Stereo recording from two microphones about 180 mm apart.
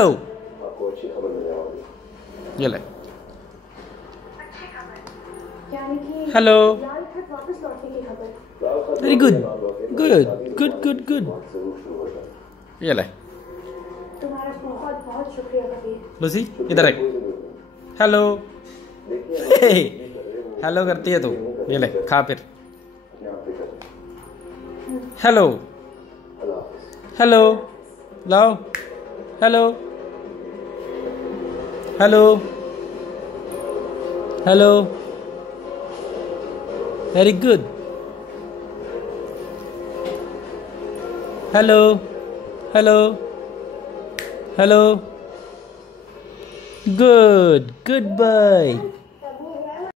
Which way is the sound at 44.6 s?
30° left (ahead or behind).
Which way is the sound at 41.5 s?
25° left (ahead or behind).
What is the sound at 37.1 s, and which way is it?
Speech, 25° left (ahead or behind).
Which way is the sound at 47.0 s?
30° left (ahead or behind).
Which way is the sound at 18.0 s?
20° left (ahead or behind).